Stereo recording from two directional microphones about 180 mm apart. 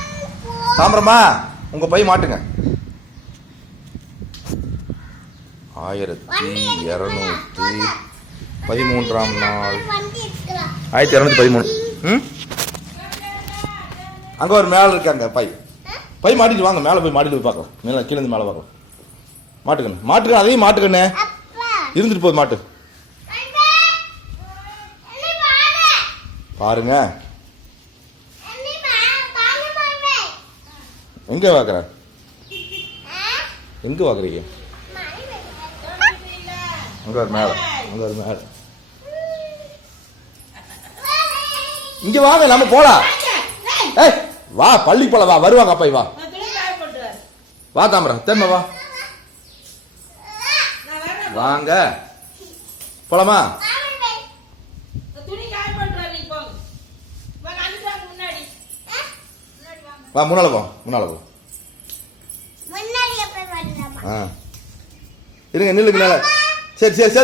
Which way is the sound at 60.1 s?
25° left (ahead or behind).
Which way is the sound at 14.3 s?
25° left (ahead or behind).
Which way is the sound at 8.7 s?
Centre (ahead or behind).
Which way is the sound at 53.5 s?
25° right (ahead or behind).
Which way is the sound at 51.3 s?
20° left (ahead or behind).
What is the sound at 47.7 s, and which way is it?
Speech, 25° left (ahead or behind).